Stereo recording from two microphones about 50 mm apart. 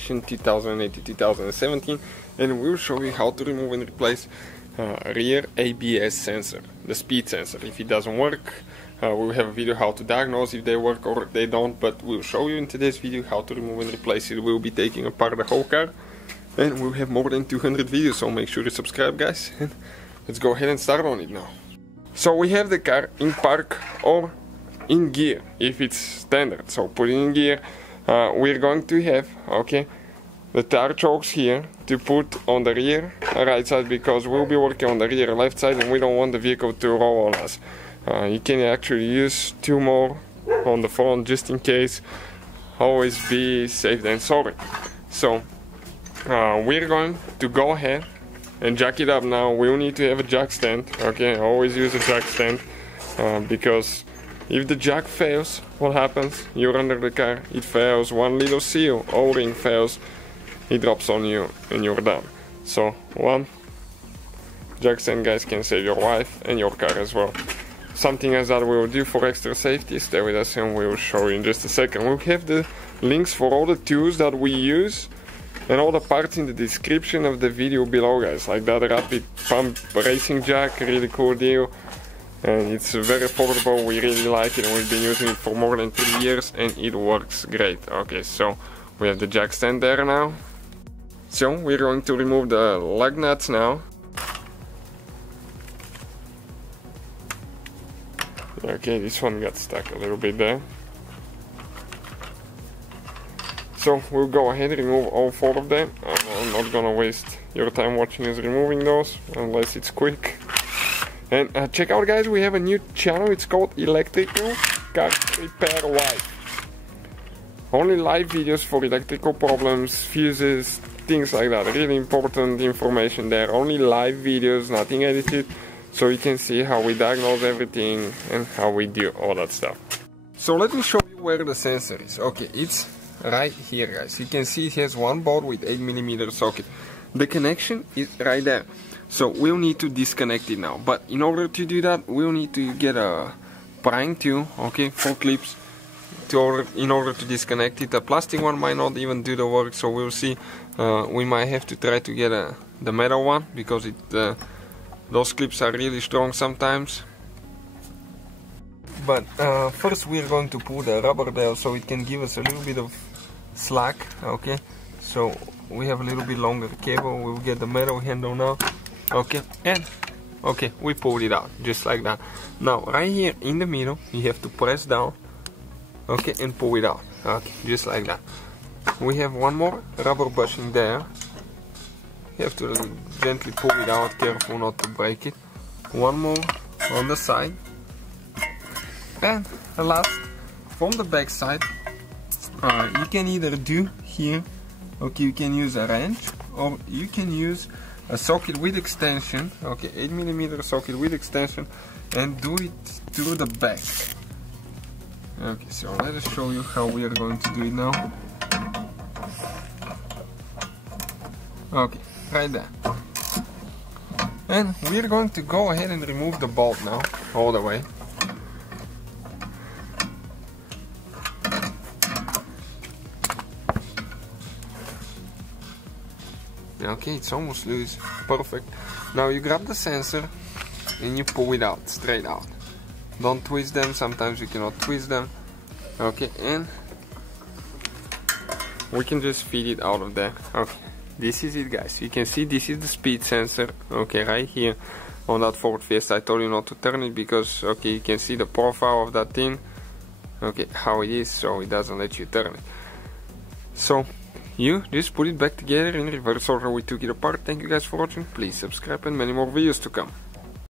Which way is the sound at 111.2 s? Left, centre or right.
Right.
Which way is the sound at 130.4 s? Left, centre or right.
Left.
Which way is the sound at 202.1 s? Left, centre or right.
Left.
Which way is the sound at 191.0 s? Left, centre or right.
Left.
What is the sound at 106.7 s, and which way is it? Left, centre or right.
Speech, right.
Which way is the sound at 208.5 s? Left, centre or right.
Right.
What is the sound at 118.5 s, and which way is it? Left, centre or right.
Speech, right.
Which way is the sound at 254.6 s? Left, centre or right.
Left.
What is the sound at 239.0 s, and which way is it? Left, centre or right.
Speech, left.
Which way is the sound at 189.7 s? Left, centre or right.
Left.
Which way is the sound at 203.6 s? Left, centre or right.
Left.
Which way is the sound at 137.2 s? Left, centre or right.
Left.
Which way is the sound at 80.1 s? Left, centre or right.
Right.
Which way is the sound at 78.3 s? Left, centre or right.
Centre.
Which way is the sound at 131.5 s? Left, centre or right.
Left.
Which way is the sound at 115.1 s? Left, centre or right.
Centre.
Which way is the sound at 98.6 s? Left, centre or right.
Right.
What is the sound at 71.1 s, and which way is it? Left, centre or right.
Speech, right.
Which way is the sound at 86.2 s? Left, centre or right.
Right.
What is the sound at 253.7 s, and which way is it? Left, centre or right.
Speech, left.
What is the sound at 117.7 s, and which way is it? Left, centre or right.
Speech, right.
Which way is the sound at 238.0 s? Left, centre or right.
Right.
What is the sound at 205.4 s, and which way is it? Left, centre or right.
Speech, left.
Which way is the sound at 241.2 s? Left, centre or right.
Left.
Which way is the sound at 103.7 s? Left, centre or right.
Right.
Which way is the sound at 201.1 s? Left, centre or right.
Left.